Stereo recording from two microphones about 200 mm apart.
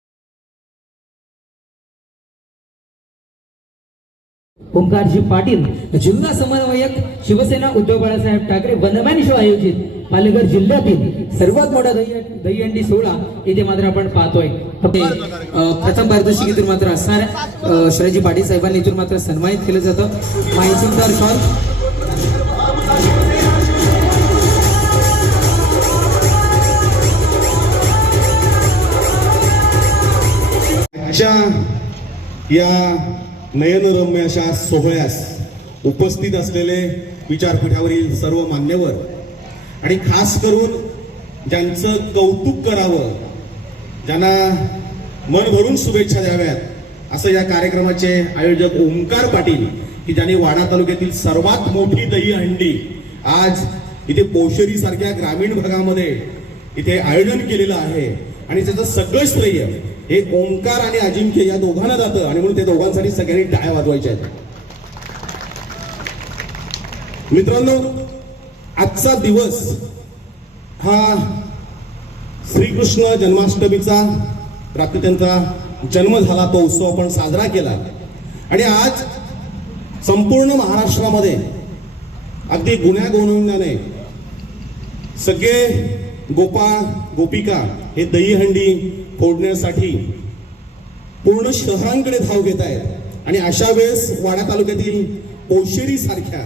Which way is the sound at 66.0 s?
60° left (ahead or behind).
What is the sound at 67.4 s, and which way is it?
A man's voice, 60° left (ahead or behind).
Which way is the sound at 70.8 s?
65° left (ahead or behind).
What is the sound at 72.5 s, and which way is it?
A man's voice, 65° left (ahead or behind).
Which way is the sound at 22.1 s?
50° left (ahead or behind).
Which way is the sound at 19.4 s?
50° left (ahead or behind).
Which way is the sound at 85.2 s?
60° left (ahead or behind).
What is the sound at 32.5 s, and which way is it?
A man's voice, 60° left (ahead or behind).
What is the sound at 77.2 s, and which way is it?
A man's voice, 65° left (ahead or behind).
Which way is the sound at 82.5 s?
65° left (ahead or behind).